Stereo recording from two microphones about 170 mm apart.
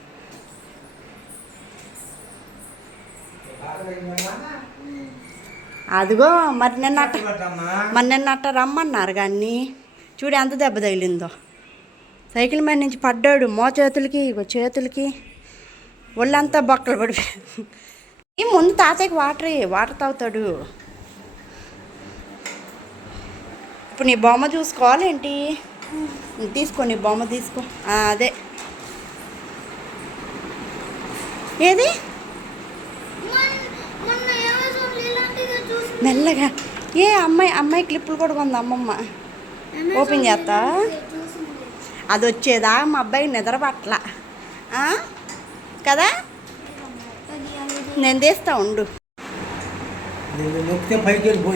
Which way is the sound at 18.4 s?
Centre (ahead or behind).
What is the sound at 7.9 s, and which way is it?
A woman's voice, 5° right (ahead or behind).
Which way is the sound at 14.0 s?
20° left (ahead or behind).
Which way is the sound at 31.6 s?
Centre (ahead or behind).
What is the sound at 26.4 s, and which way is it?
A woman's voice, 20° left (ahead or behind).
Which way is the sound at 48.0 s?
25° left (ahead or behind).